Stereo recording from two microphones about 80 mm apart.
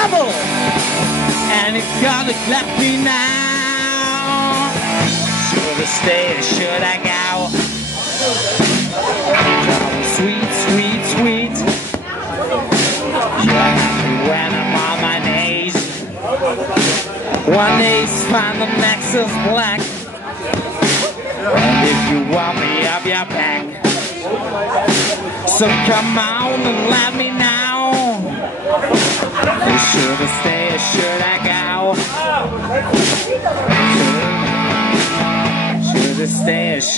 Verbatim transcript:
And it gotta clap me now. Should I stay or should I go? Sweet, sweet, sweet. You're happy when I'm on my knees. One day's find the next is black. And if you want me up your back, so come on and let me know. Should I stay or should I go? Should I stay or should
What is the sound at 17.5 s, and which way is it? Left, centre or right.
Music, left.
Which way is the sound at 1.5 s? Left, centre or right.
Centre.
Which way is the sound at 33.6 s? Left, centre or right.
Left.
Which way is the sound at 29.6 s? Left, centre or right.
Left.